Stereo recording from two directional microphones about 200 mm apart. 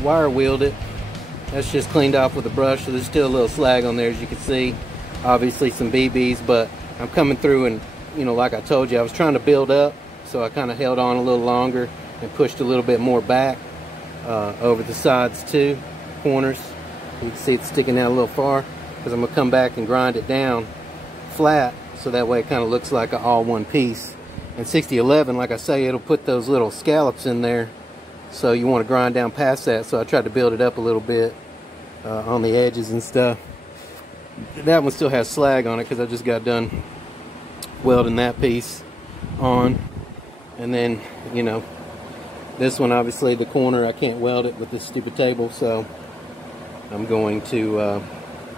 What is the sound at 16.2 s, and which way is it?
Speech, 5° right (ahead or behind).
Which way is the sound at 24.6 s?
Centre (ahead or behind).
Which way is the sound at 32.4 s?
20° left (ahead or behind).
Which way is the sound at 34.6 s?
5° left (ahead or behind).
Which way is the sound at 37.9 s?
Centre (ahead or behind).